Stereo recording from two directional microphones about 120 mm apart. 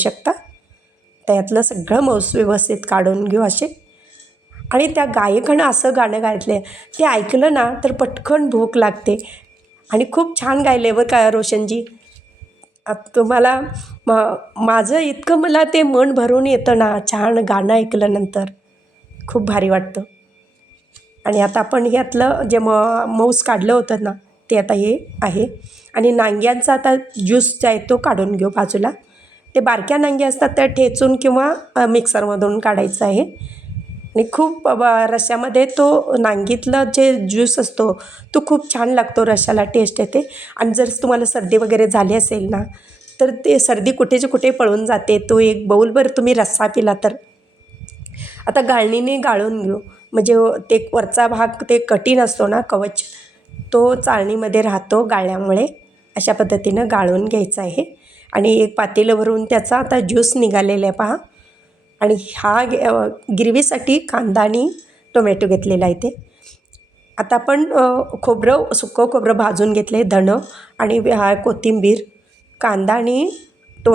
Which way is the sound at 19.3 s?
10° right (ahead or behind).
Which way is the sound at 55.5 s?
15° right (ahead or behind).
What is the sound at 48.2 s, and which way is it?
A woman's voice, 15° right (ahead or behind).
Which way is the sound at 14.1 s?
10° right (ahead or behind).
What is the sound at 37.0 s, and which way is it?
A woman's voice, 5° right (ahead or behind).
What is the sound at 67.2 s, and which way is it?
A woman's voice, 10° right (ahead or behind).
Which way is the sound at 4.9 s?
15° right (ahead or behind).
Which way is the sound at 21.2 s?
15° right (ahead or behind).